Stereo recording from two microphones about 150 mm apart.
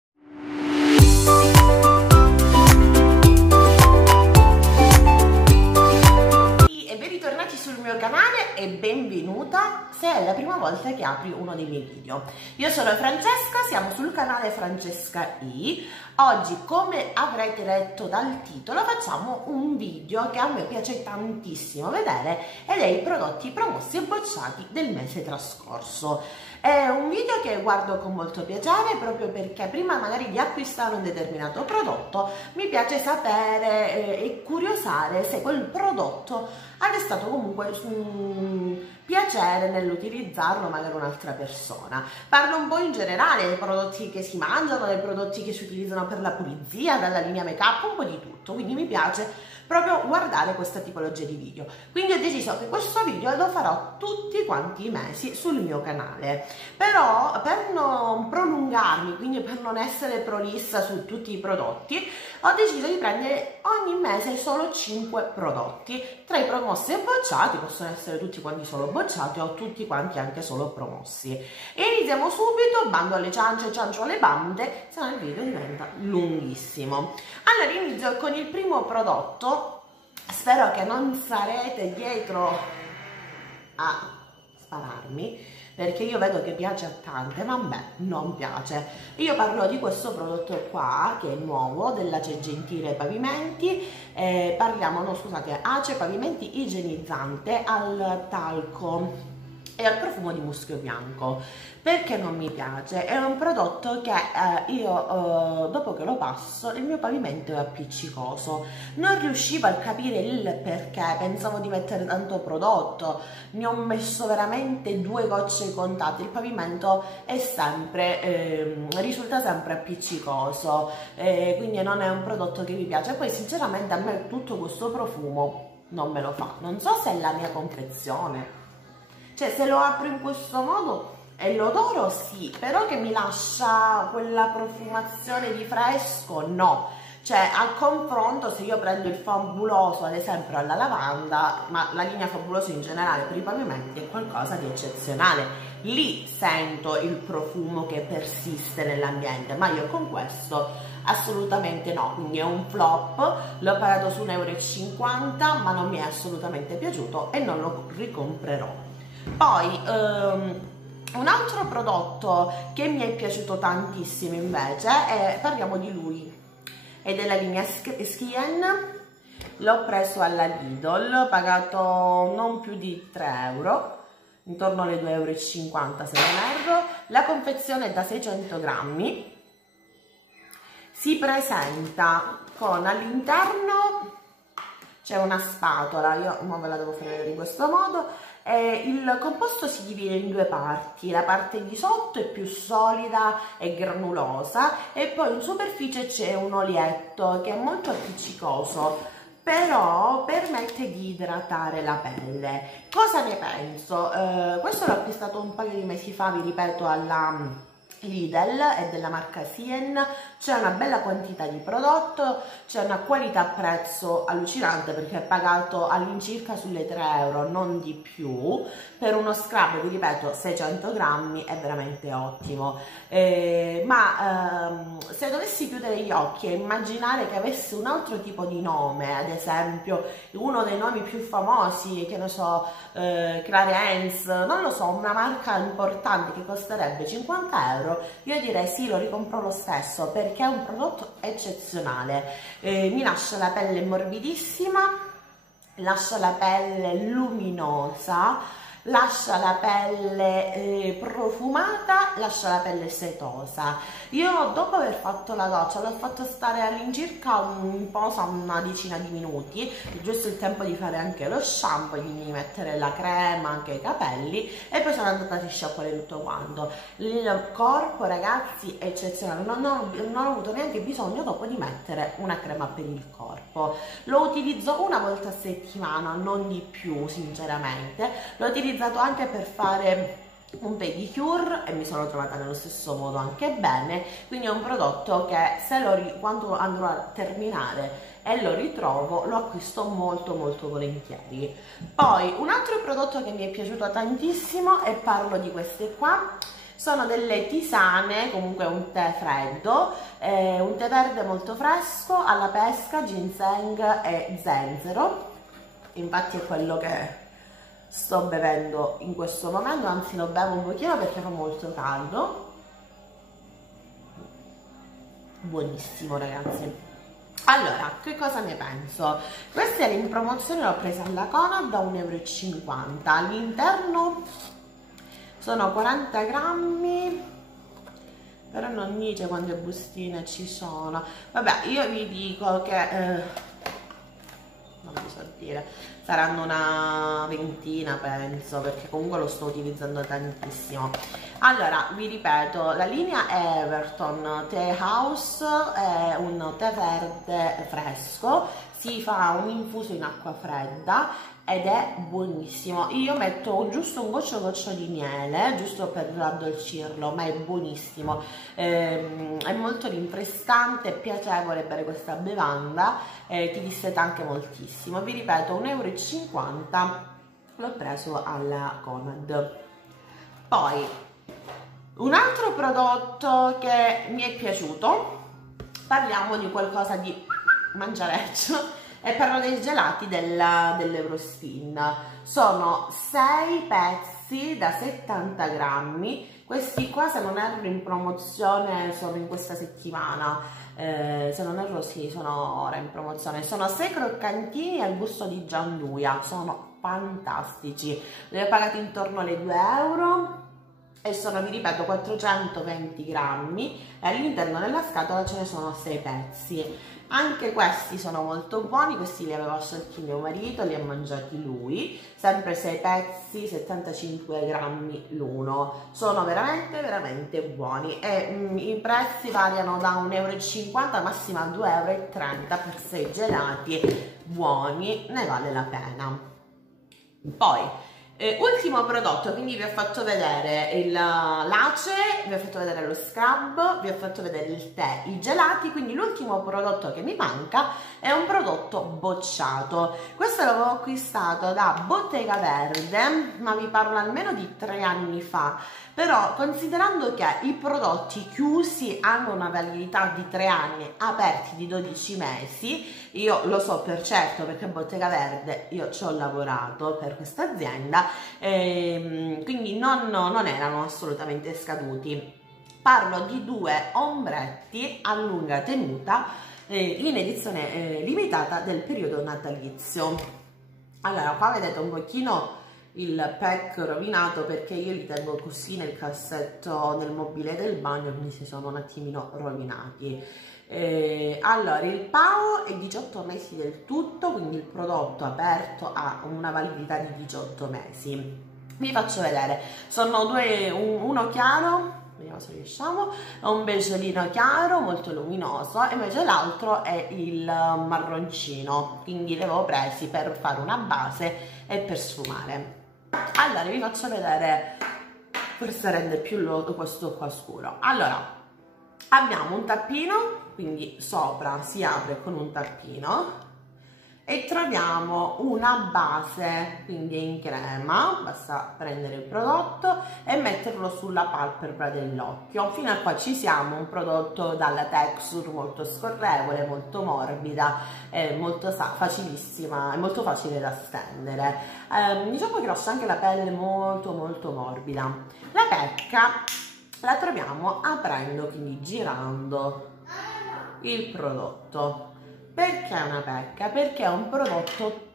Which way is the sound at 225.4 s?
10° left (ahead or behind).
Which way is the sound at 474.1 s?
20° left (ahead or behind).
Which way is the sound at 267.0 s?
5° left (ahead or behind).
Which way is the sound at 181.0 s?
15° left (ahead or behind).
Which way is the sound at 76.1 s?
5° left (ahead or behind).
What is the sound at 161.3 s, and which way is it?
A woman's voice, centre (ahead or behind).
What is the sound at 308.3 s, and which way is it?
Speech, 15° left (ahead or behind).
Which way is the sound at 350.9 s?
10° left (ahead or behind).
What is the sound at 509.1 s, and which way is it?
A man's voice, 10° left (ahead or behind).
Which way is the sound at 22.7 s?
5° left (ahead or behind).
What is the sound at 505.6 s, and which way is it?
A man's voice, 10° left (ahead or behind).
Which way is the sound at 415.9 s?
15° left (ahead or behind).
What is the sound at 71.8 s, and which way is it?
Speech, 5° left (ahead or behind).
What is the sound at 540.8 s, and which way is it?
Speech, 15° left (ahead or behind).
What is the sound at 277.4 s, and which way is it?
A woman's voice, 10° left (ahead or behind).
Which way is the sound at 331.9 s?
5° left (ahead or behind).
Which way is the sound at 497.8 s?
10° left (ahead or behind).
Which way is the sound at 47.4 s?
10° left (ahead or behind).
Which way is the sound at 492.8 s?
10° left (ahead or behind).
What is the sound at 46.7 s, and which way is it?
A woman's voice, 10° left (ahead or behind).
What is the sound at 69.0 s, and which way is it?
A woman's voice, 10° left (ahead or behind).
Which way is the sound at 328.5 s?
5° left (ahead or behind).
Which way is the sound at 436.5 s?
10° left (ahead or behind).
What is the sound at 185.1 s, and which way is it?
A woman's voice, 10° left (ahead or behind).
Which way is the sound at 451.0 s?
10° left (ahead or behind).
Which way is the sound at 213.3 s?
10° left (ahead or behind).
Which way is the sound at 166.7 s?
10° left (ahead or behind).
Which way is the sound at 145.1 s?
10° left (ahead or behind).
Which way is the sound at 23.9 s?
5° left (ahead or behind).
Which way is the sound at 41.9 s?
5° left (ahead or behind).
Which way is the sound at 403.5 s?
10° left (ahead or behind).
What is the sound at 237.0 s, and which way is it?
A woman's voice, 10° left (ahead or behind).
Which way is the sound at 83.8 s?
10° left (ahead or behind).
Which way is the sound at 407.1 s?
5° left (ahead or behind).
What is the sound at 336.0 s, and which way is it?
Speech, 5° left (ahead or behind).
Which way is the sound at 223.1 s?
10° left (ahead or behind).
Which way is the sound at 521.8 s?
10° left (ahead or behind).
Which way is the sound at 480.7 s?
20° left (ahead or behind).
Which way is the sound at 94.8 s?
5° left (ahead or behind).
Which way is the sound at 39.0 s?
10° left (ahead or behind).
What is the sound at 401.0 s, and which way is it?
A woman's voice, 5° left (ahead or behind).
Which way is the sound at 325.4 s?
5° left (ahead or behind).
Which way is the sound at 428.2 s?
Centre (ahead or behind).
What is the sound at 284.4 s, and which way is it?
A woman's voice, 10° left (ahead or behind).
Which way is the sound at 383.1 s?
10° left (ahead or behind).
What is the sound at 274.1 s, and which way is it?
A woman's voice, 5° left (ahead or behind).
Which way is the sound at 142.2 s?
10° left (ahead or behind).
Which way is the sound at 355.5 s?
10° left (ahead or behind).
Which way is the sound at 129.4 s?
10° left (ahead or behind).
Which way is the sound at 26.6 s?
5° left (ahead or behind).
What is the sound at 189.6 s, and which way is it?
Speech, 10° left (ahead or behind).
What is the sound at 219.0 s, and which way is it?
A woman's voice, 10° left (ahead or behind).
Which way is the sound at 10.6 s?
10° left (ahead or behind).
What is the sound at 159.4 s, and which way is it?
A woman's voice, centre (ahead or behind).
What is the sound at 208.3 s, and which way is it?
Speech, 10° left (ahead or behind).